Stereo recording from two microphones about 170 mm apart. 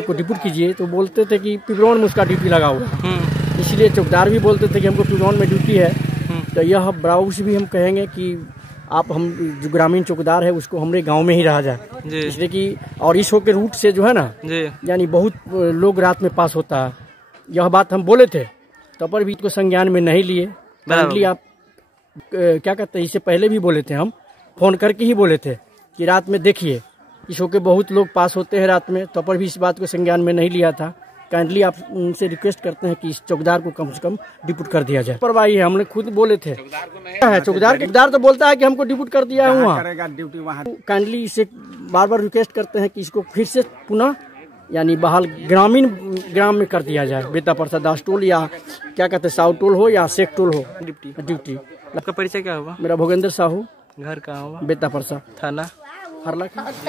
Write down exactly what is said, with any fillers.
को डिप्यूट कीजिए तो बोलते थे कि पिपरौन में उसका ड्यूटी लगा हुआ, इसलिए चौकीदार भी बोलते थे कि हमको पिपरौन में ड्यूटी है। तो यह ब्राउज भी हम कहेंगे कि आप हम जो ग्रामीण चौकीदार है उसको हमारे गांव में ही रहा जाए, इसलिए कि और इस के रूट से जो है ना यानी बहुत लोग रात में पास होता है। यह बात हम बोले थे तब पर भी इसको संज्ञान में नहीं लिए। आप क्या कहते हैं, इससे पहले भी बोले थे, हम फोन करके ही बोले थे कि रात में देखिए इस के बहुत लोग पास होते हैं रात में, तब पर भी इस बात को संज्ञान में नहीं लिया था। काइंडली आप उनसे रिक्वेस्ट करते हैं कि इस चौकीदार को कम से कम डिप्यूट कर दिया जाए। परवाही है, हमने खुद बोले थे चौकीदार चौकीदार तो बोलता है कि हमको डिप्यूट कर दिया है वहाँ ड्यूटी वहाँ। काइंडली इसे बार बार रिक्वेस्ट करते हैं कि इसको फिर से पुनः यानी बहाल ग्रामीण ग्राम में कर दिया जाए, बेता प्रसाद दास टोल या क्या कहते हैं साउ टोल हो या शेख टोल हो ड्यूटी ड्यूटी। आपका परिचय क्या होगा? मेरा भोगेंद्र साहू, घर कहाँ होगा? बेता प्रसाद, थाना हरला।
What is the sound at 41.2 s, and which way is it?
Speech, 15° left (ahead or behind).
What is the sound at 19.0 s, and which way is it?
Speech, 10° left (ahead or behind).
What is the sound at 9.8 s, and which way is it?
Speech, 15° left (ahead or behind).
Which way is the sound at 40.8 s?
Centre (ahead or behind).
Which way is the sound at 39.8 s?
20° right (ahead or behind).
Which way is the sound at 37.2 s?
5° left (ahead or behind).